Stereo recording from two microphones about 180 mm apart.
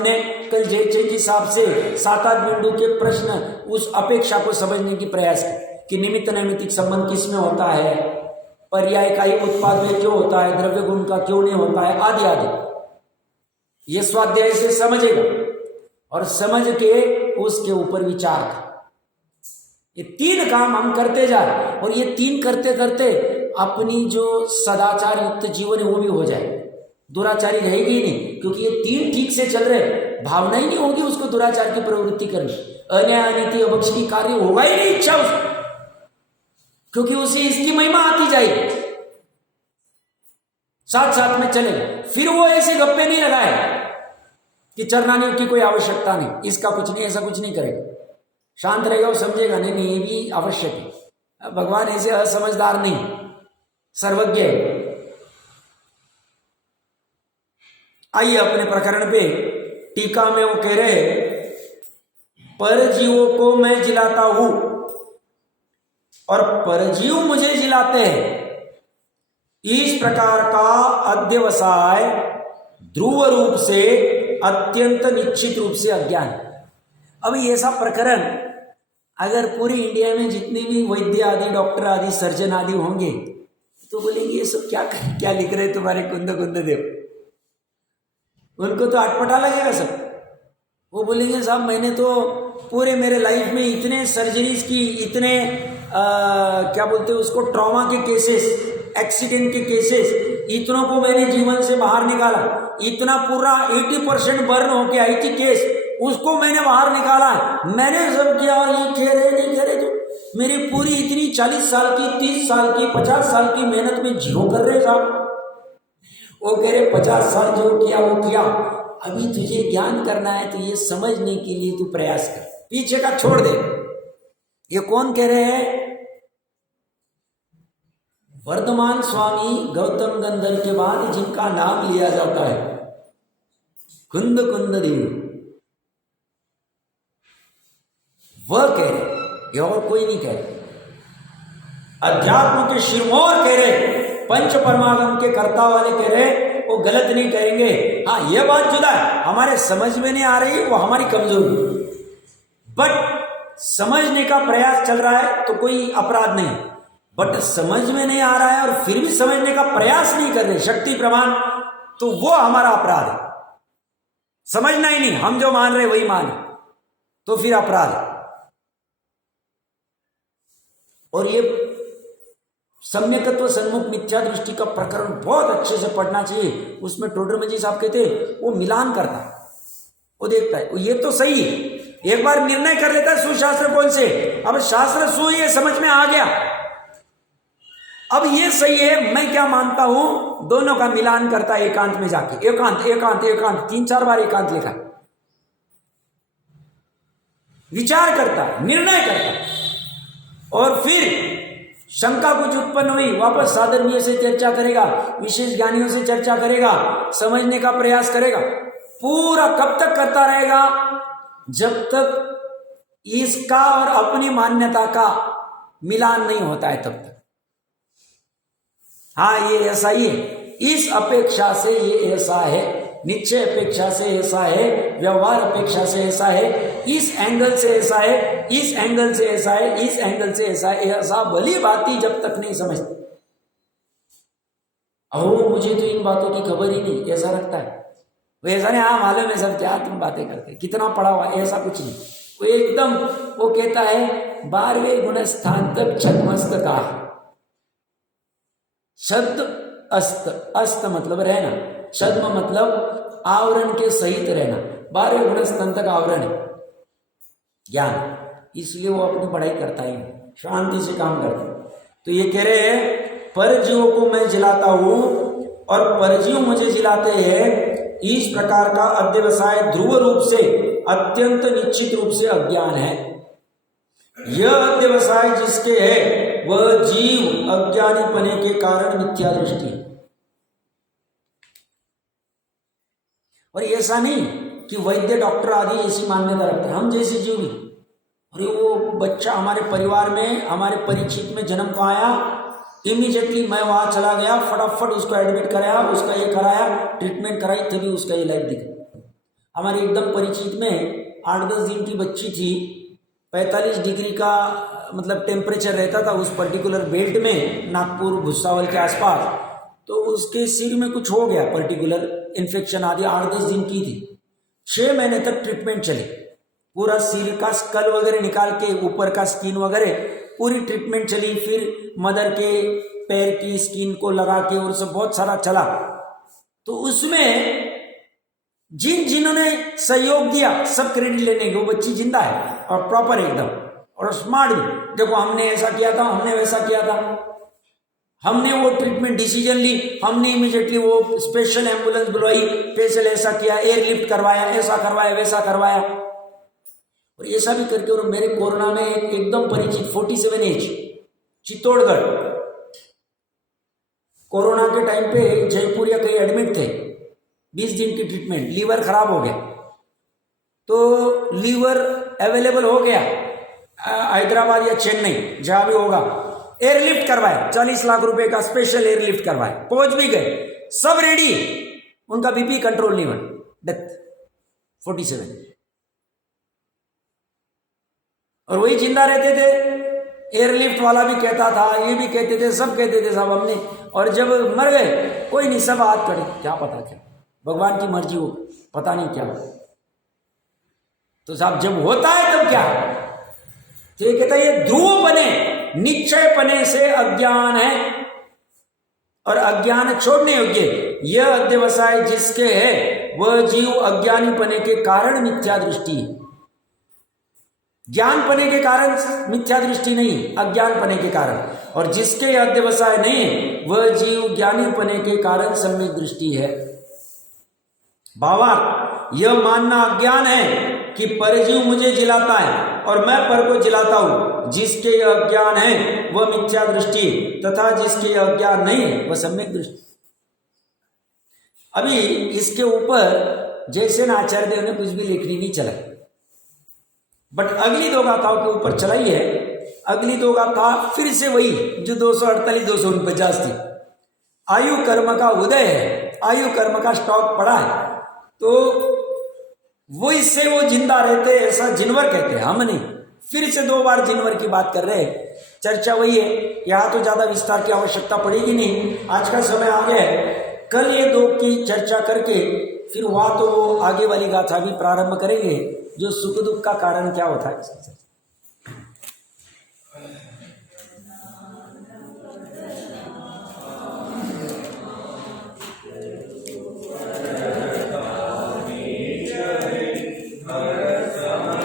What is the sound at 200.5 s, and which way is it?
A man's voice, 20° right (ahead or behind).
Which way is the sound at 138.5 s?
25° right (ahead or behind).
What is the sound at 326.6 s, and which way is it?
A man's voice, 25° right (ahead or behind).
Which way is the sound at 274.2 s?
25° right (ahead or behind).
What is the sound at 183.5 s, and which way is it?
A man's voice, 20° right (ahead or behind).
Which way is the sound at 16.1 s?
25° right (ahead or behind).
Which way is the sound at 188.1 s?
20° right (ahead or behind).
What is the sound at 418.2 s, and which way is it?
A man's voice, 20° right (ahead or behind).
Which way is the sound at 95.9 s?
15° right (ahead or behind).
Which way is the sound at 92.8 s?
20° right (ahead or behind).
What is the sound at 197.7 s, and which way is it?
A man's voice, 20° right (ahead or behind).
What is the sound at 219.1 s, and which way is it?
A man's voice, 15° right (ahead or behind).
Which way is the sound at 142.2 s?
25° right (ahead or behind).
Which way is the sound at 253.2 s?
25° right (ahead or behind).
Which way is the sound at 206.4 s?
20° right (ahead or behind).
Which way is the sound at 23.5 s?
25° right (ahead or behind).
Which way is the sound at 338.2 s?
25° right (ahead or behind).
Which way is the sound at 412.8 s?
20° right (ahead or behind).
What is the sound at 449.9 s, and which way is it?
A man's voice, 20° right (ahead or behind).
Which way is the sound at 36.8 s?
25° right (ahead or behind).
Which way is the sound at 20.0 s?
20° right (ahead or behind).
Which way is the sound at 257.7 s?
25° right (ahead or behind).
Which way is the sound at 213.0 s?
25° right (ahead or behind).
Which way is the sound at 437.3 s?
20° right (ahead or behind).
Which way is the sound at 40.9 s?
25° right (ahead or behind).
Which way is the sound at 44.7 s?
25° right (ahead or behind).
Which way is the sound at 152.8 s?
25° right (ahead or behind).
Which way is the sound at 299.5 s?
25° right (ahead or behind).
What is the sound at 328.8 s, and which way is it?
A man's voice, 20° right (ahead or behind).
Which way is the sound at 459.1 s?
25° right (ahead or behind).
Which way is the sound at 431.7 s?
20° right (ahead or behind).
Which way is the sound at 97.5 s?
20° right (ahead or behind).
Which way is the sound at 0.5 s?
25° right (ahead or behind).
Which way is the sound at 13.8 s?
20° right (ahead or behind).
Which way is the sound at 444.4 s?
20° right (ahead or behind).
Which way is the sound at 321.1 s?
20° right (ahead or behind).